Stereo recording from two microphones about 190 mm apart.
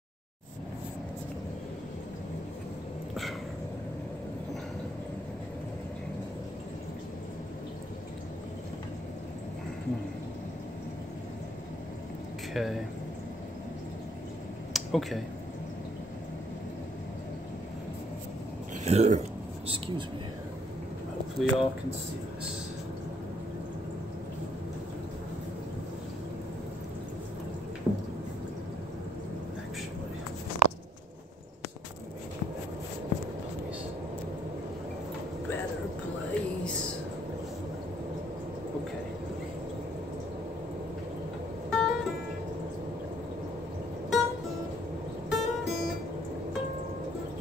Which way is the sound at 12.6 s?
Centre (ahead or behind).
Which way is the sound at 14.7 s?
Centre (ahead or behind).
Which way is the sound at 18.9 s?
35° right (ahead or behind).